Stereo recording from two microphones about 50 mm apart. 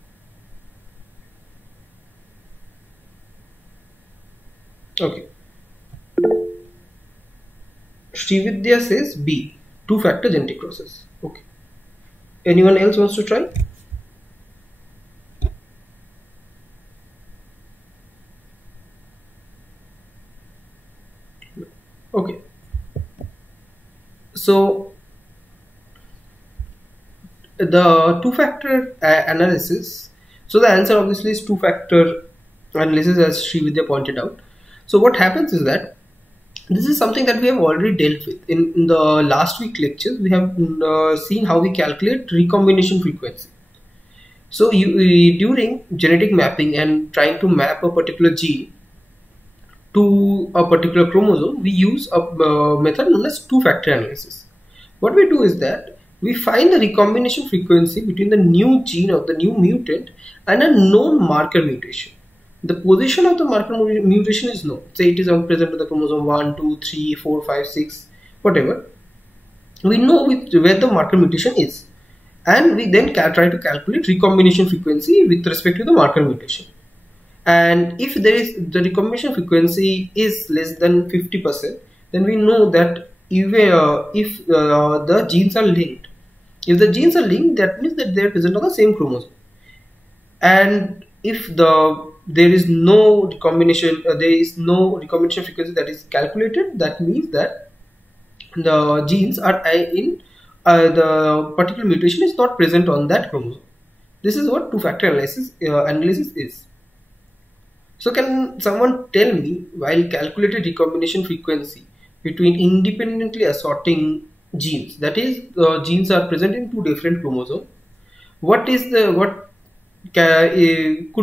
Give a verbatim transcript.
Okay. Srividya says B, two-factor genetic process. Okay. Anyone else wants to try? Okay. So the two-factor uh, analysis. So the answer obviously is two-factor analysis, as Srividya pointed out. So what happens is that this is something that we have already dealt with in, in the last week lectures. We have uh, seen how we calculate recombination frequency. So you, you, during genetic mapping and trying to map a particular gene to a particular chromosome, we use a uh, method known as two-factor analysis. What we do is that we find the recombination frequency between the new gene or the new mutant and a known marker mutation. The position of the marker mutation is known. Say it is present in the chromosome one, two, three, four, five, six, whatever. We know which, where the marker mutation is. And we then try to calculate recombination frequency with respect to the marker mutation. And if there is the recombination frequency is less than fifty percent, then we know that if, uh, if uh, the genes are linked, if the genes are linked, that means that they are present on the same chromosome. And if the there is no recombination, uh, there is no recombination frequency that is calculated, that means that the genes are in uh, the particular mutation is not present on that chromosome. This is what two-factor analysis uh, analysis is. So can someone tell me, while calculating recombination frequency between independently assorting genes, that is uh, genes are present in two different chromosomes, what is the what uh, could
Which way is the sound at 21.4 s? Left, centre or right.
Centre.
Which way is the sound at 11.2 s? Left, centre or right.
Left.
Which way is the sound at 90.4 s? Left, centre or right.
Centre.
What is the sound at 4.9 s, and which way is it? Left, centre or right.
Speech, centre.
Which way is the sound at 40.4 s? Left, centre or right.
Centre.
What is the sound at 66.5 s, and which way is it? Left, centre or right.
Speech, centre.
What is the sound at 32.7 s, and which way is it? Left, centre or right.
Speech, centre.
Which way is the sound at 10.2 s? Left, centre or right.
Centre.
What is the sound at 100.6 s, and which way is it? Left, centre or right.
Speech, centre.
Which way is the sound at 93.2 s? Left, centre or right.
Centre.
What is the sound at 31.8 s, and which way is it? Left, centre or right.
Speech, left.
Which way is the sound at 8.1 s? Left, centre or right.
Left.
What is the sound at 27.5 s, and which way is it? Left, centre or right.
Speech, centre.